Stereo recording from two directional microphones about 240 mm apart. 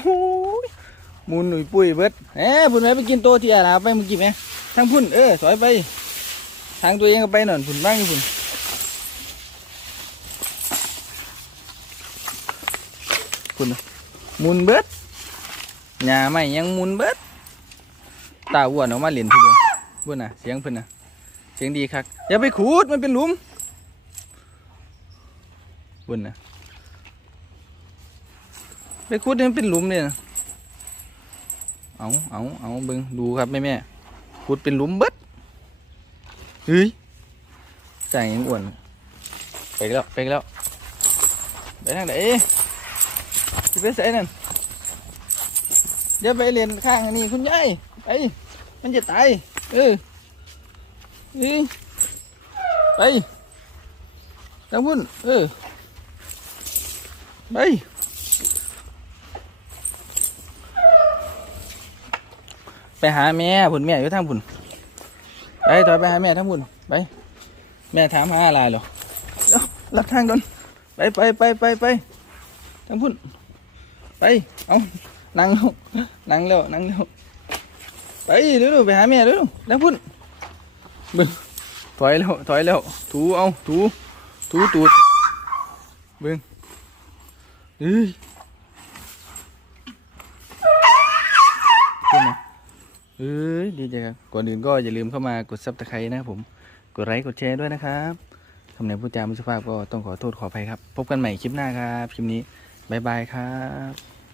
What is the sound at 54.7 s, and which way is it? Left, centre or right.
Speech, centre.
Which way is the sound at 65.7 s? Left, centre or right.
Centre.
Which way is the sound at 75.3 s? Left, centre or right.
Centre.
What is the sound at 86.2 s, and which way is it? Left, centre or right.
Speech, centre.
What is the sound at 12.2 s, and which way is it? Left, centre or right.
Clip-clop, centre.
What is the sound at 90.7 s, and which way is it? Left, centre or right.
Dog, centre.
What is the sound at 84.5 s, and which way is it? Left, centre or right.
Speech, centre.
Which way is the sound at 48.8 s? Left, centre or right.
Left.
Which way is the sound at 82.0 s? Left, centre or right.
Centre.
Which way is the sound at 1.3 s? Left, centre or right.
Centre.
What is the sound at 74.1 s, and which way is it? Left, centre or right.
Speech, left.